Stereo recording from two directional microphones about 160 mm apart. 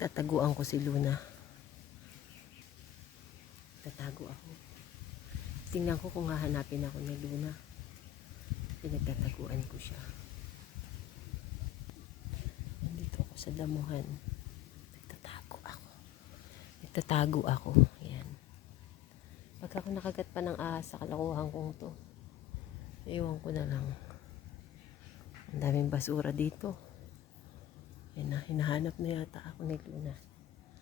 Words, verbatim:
Tataguan ko si Luna. Tatago ako. Tingnan ko kung hahanapin ako ni Luna. Pinagtataguan ko siya. Nandito ako sa damuhan. Nagtatago ako. Nagtatago ako. Ayan. Pagka ako nakagat pa ng ahas sa kalakuhan kong to, iwan ko na lang. Ang daming basura dito. Yan na, hinahanap na yata ako ni Luna.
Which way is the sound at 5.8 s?
5° left (ahead or behind).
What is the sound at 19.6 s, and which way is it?
Speech, 10° left (ahead or behind).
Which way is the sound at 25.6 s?
15° left (ahead or behind).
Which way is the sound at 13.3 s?
35° left (ahead or behind).